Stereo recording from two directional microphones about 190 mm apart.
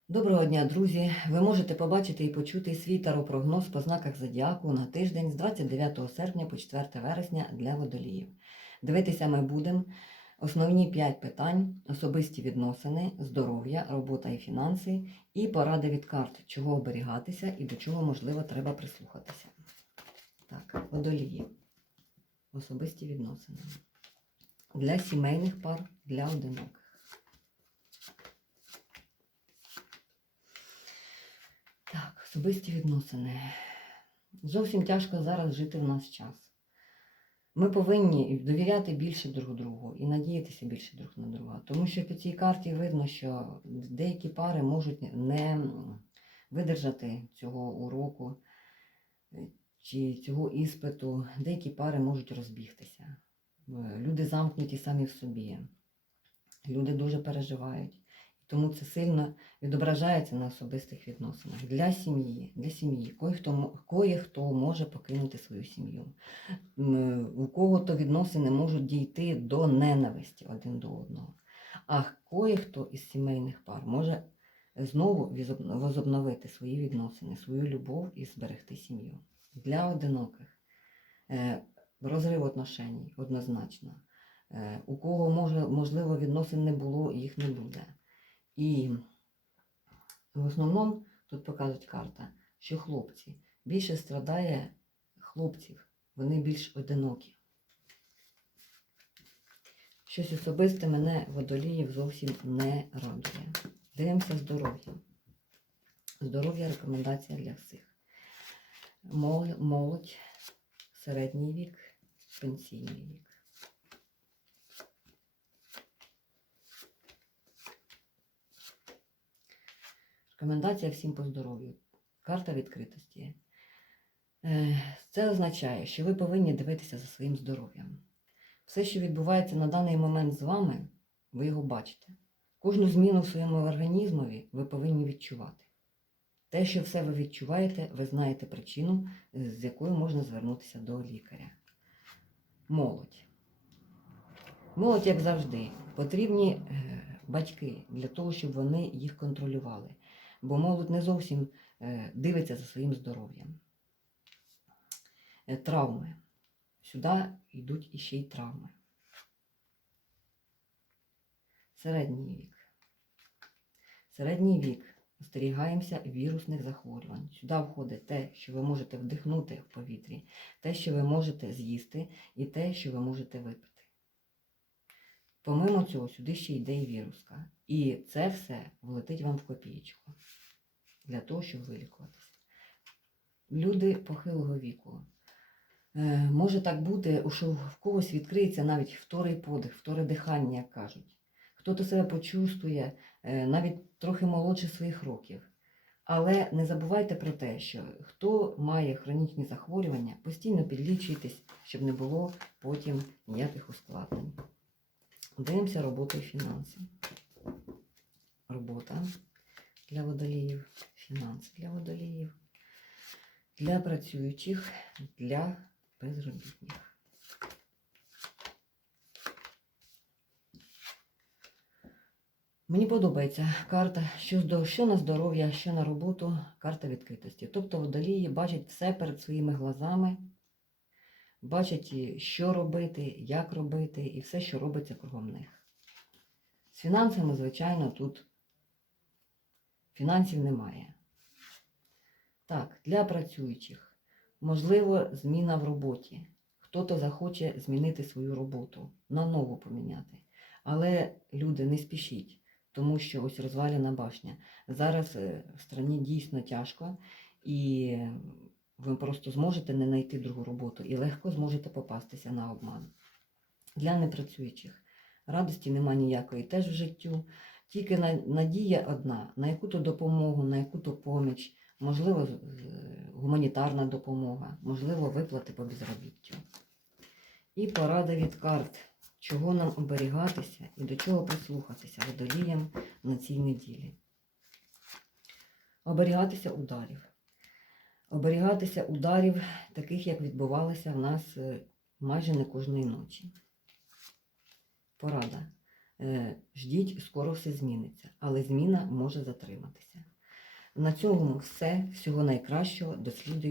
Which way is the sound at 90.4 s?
40° right (ahead or behind).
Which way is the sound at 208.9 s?
50° right (ahead or behind).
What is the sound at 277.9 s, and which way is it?
Speech, 40° right (ahead or behind).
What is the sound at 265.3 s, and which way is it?
Speech, 40° right (ahead or behind).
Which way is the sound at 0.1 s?
40° right (ahead or behind).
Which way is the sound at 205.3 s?
40° right (ahead or behind).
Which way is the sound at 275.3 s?
45° right (ahead or behind).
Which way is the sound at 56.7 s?
40° right (ahead or behind).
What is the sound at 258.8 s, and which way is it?
Speech, 35° right (ahead or behind).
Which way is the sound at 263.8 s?
40° right (ahead or behind).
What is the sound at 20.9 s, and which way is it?
Speech, 40° right (ahead or behind).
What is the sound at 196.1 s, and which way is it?
Speech, 40° right (ahead or behind).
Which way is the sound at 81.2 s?
40° right (ahead or behind).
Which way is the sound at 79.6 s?
40° right (ahead or behind).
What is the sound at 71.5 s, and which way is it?
Speech, 40° right (ahead or behind).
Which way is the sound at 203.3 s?
40° right (ahead or behind).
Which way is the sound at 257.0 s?
35° right (ahead or behind).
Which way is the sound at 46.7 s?
40° right (ahead or behind).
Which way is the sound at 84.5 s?
40° right (ahead or behind).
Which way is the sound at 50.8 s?
40° right (ahead or behind).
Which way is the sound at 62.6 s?
45° right (ahead or behind).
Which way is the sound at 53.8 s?
40° right (ahead or behind).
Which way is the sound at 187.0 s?
40° right (ahead or behind).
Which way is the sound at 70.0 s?
40° right (ahead or behind).